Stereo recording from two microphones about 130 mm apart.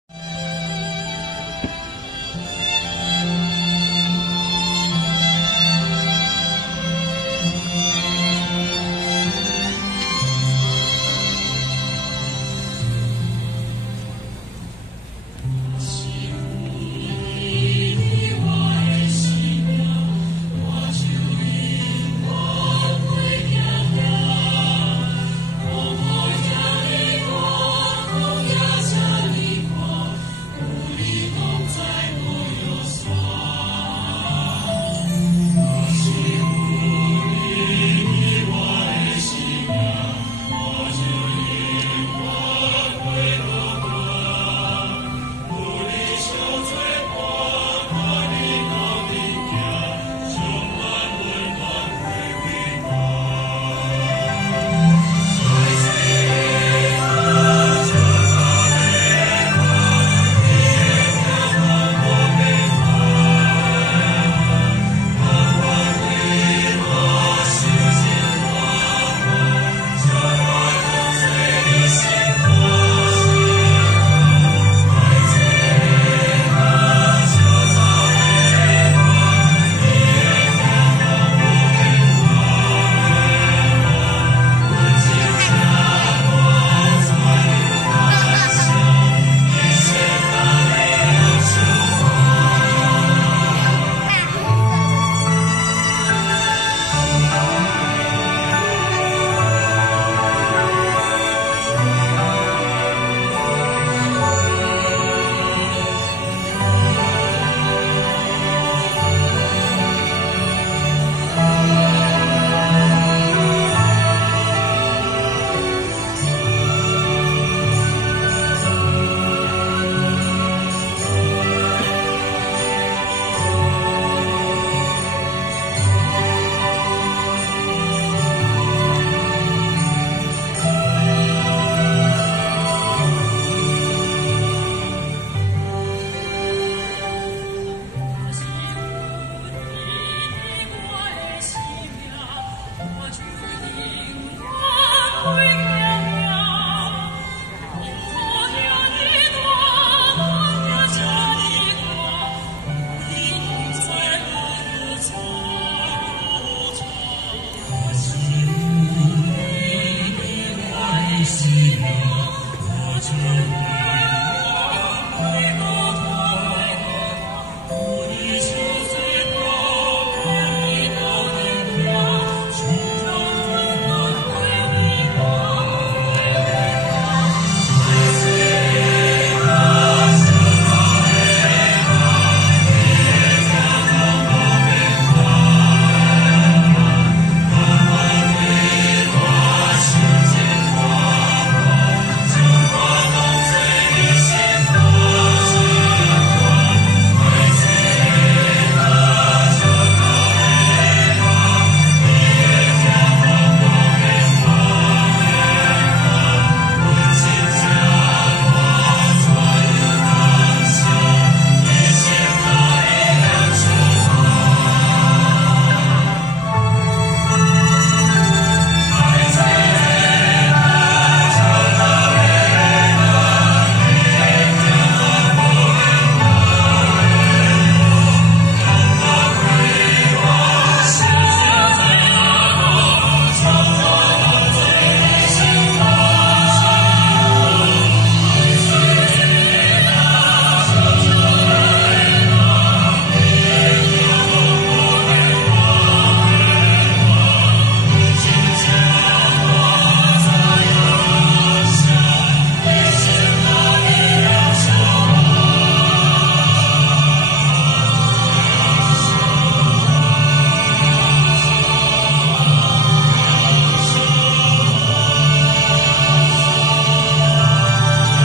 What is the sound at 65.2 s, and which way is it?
Music, 25° right (ahead or behind).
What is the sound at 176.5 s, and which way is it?
Music, 25° right (ahead or behind).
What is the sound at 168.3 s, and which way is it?
Music, 25° right (ahead or behind).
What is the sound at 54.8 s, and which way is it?
Music, 30° right (ahead or behind).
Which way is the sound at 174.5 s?
55° right (ahead or behind).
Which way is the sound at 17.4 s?
25° right (ahead or behind).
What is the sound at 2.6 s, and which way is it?
Music, 40° right (ahead or behind).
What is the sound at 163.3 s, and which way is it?
Music, 25° right (ahead or behind).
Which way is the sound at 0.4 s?
35° right (ahead or behind).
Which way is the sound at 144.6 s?
25° right (ahead or behind).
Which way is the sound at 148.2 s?
25° right (ahead or behind).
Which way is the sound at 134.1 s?
25° right (ahead or behind).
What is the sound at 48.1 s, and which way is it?
Music, 20° right (ahead or behind).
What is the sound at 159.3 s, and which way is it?
Music, 25° right (ahead or behind).